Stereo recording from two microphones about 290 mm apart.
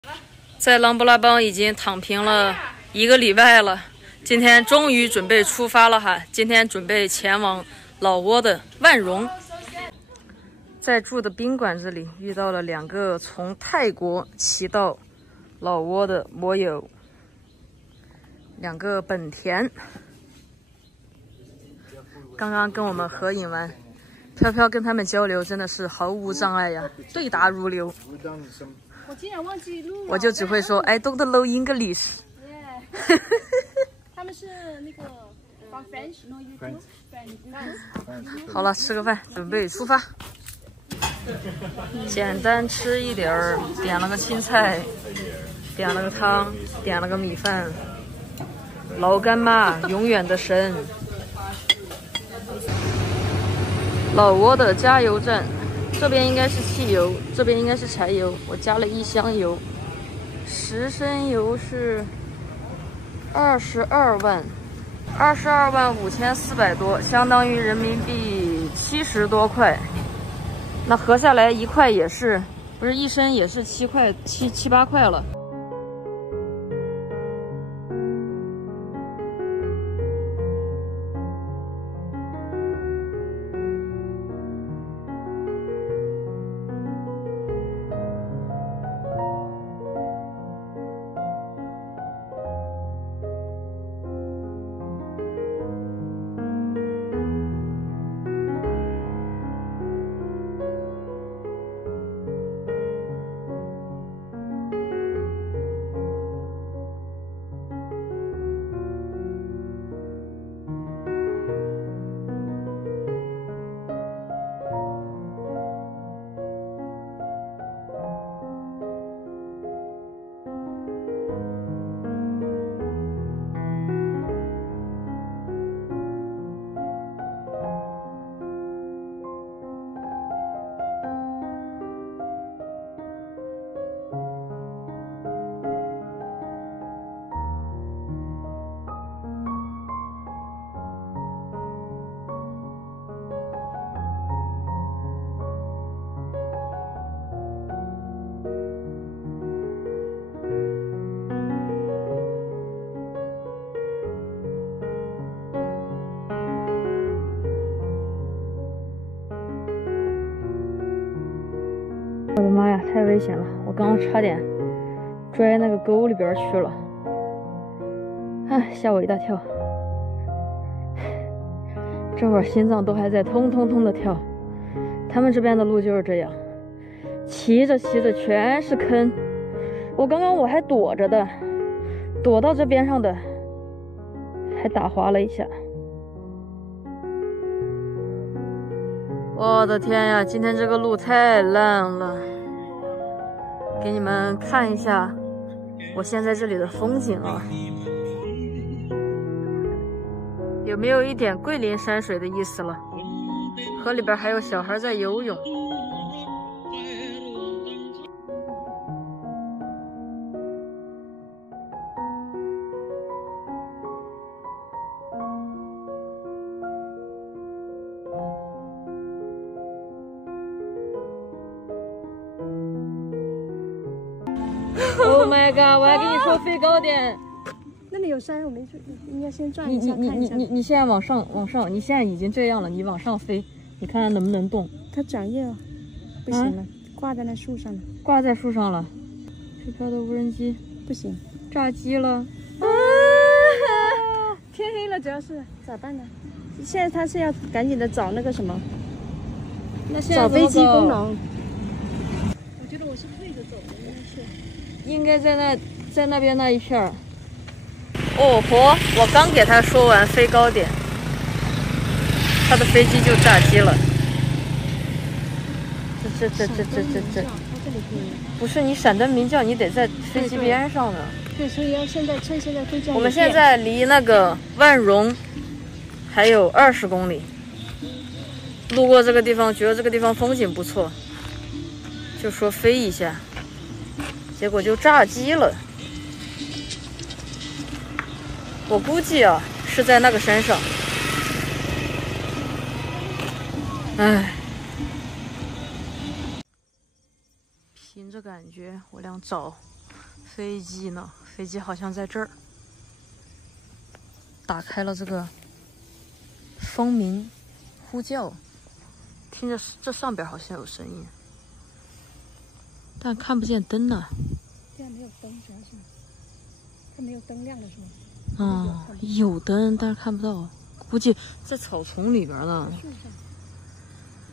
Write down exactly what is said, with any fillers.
在琅勃拉邦已经躺平了一个礼拜了，今天终于准备出发了哈！今天准备前往老挝的万荣。在住的宾馆这里遇到了两个从泰国骑到老挝的摩友，两个本田，刚刚跟我们合影完。飘飘跟他们交流真的是毫无障碍呀，对答如流。我竟然忘记录了，我就只会说 I don't know English。他们是那个 from French no YouTube。好了，吃个饭，准备出发。简单吃一点儿，点了个青菜，点了个汤，点了个米饭。老干妈，永远的神。老挝的加油站，这边应该是汽油，这边应该是柴油。我加了一箱油，十升油是二十二万，二十二万五千四百多，相当于人民币七十多块。那合下来一块也是，不是一升也是七块七七八块了。我的妈呀，太危险了！我刚刚差点拽那个沟里边去了，哎，吓我一大跳。这会儿心脏都还在通通通的跳。他们这边的路就是这样， 骑着骑着全是坑，我刚刚我还躲着的，躲到这边上的，还打滑了一下。我的天呀，今天这个路太烂了。给你们看一下我现在这里的风景啊，有没有一点桂林山水的意思了？河里边还有小孩在游泳。Oh my god！ 我还跟你说飞高点。那里有山，我没去，应该先转一下。你你你你你现在往上往上，你现在已经这样了，你往上飞，你看它能不能动？它长叶了，不行了，啊、挂在那树上了。挂在树上了。飞飘的无人机不行，炸机了。啊！天黑了，主要是咋办呢？现在他是要赶紧的找那个什么，那现在找飞机功能。我觉得我是退着走的，应该是。应该在那，在那边那一片儿。哦婆，我刚给他说完飞高点，他的飞机就炸机了。这这这这这这这，不是你闪灯鸣叫，你得在飞机边上的。对，所以要现在趁现在飞机。我们现在离那个万荣还有二十公里。路过这个地方，觉得这个地方风景不错，就说飞一下。结果就炸机了，我估计啊是在那个山上。唉，凭着感觉，我俩找飞机呢，飞机好像在这儿。打开了这个风鸣呼叫，听着这上边好像有声音。但看不见灯呢。现在没有灯，主要是它没有灯亮的时候。哦，有灯，但是看不到，估计在草丛里边呢。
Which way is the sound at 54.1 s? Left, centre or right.
Centre.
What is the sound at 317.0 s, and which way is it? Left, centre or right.
Speech, left.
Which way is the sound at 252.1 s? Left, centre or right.
Centre.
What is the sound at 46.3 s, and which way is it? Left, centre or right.
Speech, centre.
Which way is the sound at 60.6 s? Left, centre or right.
Centre.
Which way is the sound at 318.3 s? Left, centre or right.
Centre.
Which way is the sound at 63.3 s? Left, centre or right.
Centre.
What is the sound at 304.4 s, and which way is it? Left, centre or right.
Speech, centre.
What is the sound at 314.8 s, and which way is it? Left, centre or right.
Speech, left.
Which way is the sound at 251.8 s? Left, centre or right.
Left.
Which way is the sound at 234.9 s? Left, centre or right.
Centre.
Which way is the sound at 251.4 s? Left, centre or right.
Left.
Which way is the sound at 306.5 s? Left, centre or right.
Centre.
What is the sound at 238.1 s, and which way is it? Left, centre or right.
Speech, right.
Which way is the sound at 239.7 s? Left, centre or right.
Right.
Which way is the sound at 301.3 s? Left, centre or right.
Centre.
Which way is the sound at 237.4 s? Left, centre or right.
Centre.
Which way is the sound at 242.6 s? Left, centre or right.
Centre.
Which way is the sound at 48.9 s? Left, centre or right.
Centre.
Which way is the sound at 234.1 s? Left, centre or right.
Right.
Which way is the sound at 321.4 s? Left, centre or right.
Left.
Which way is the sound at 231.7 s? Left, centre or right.
Right.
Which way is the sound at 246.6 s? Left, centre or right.
Centre.